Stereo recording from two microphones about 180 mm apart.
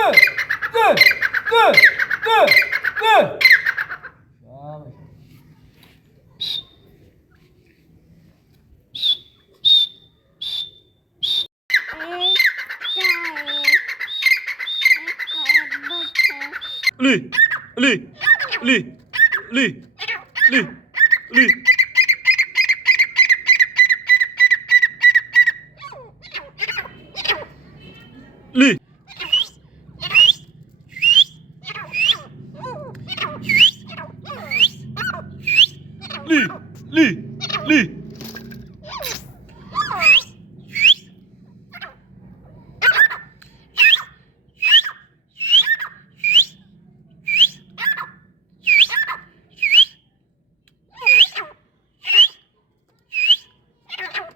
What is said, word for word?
Dur. Dur. Dur. Dur. Yavaş. Li. Li. Li. Li. Li. Li. Li. Li. Li. Li.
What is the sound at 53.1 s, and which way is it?
Whistle, 10° left (ahead or behind).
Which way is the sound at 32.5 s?
10° left (ahead or behind).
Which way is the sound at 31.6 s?
10° left (ahead or behind).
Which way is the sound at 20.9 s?
15° right (ahead or behind).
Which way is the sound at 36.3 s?
10° left (ahead or behind).